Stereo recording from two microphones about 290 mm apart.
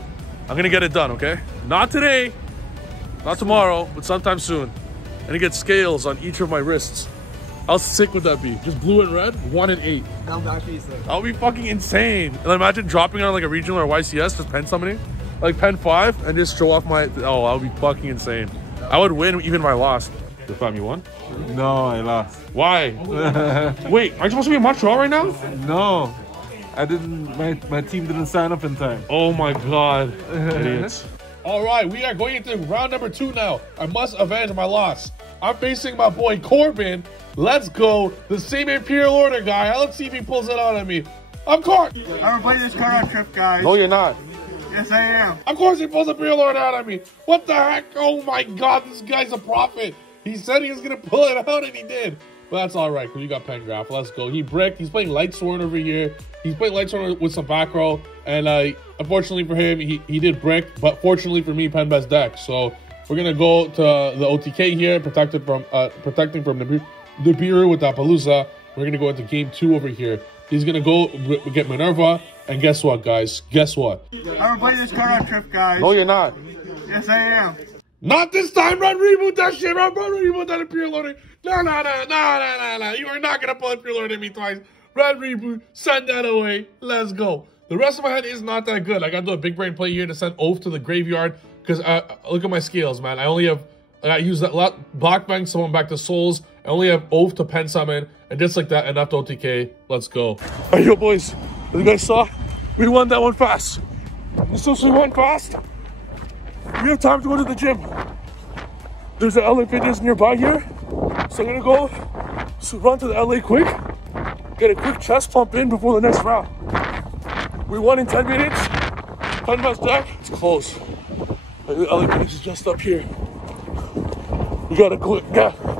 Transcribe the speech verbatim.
I'm gonna get it done, okay? Not today, not tomorrow, but sometime soon. I'm gonna get scales on each of my wrists. How sick would that be? Just blue and red, one and eight. That would actually be sick. That would be fucking insane. And imagine dropping on like a regional or Y C S, just pen summoning, like pen five, and just show off my. Oh, that would be fucking insane. I would win even if I lost. The fam, you won? No, I lost. Why? Wait, are you supposed to be in Montreal right now? No, I didn't. My my team didn't sign up in time. Oh my god, idiots! All right, we are going into round number two now. I must avenge my loss. I'm facing my boy Corbin. Let's go. The same Imperial Order guy. Let's see if he pulls it out on me. Of course. I'm playing this card on trip, guys. No, you're not. Yes, I am. Of course he pulls Imperial Order out on me. What the heck? Oh my god, this guy's a prophet. He said he was going to pull it out and he did. But that's all right because you got Pengraph. Let's go. He bricked. He's playing Lightsworn over here. He's playing Lightsworn with some back row. And uh, unfortunately for him, he, he did brick. But fortunately for me, Pen best deck. So we're going to go to the O T K here, protected from uh, protecting from the Nibiru with that Palooza. We're going to go into game two over here. He's going to go get Minerva. And guess what, guys? Guess what? I'm playing this card on trip, guys. No, you're not. Yes, I am. Not this time, run, reboot that shit, run, run, reboot that Imperial Order. No, no, no, no, no, no, no. You are not going to pull Imperial Order at me twice. Run, reboot, send that away. Let's go. The rest of my hand is not that good. I got to do a big brain play here to send Oath to the graveyard. Because uh, look at my scales, man. I only have, I use that lot, Black Fang, summon back to Souls. I only have Oath to pen summon. And just like that, enough to O T K. Let's go. All right, yo, boys. As you guys saw, we won that one fast. Since we won fast, we have time to go to the gym. There's an L A Fitness nearby here. So I'm gonna go so run to the L A quick, get a quick chest pump in before the next round. We won in ten minutes. Pen best deck, it's close. The L A Fitness is just up here. We gotta go, yeah.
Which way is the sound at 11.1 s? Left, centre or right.
Centre.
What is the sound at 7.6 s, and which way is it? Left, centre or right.
Speech, centre.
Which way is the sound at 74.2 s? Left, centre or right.
Centre.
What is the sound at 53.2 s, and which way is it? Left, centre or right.
Speech, centre.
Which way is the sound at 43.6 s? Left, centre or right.
Centre.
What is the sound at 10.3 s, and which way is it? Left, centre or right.
Speech, centre.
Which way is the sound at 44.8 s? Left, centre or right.
Centre.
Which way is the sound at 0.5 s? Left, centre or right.
Centre.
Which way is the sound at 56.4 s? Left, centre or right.
Centre.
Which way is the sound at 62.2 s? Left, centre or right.
Centre.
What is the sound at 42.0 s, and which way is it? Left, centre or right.
Speech, centre.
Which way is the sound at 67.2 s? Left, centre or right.
Centre.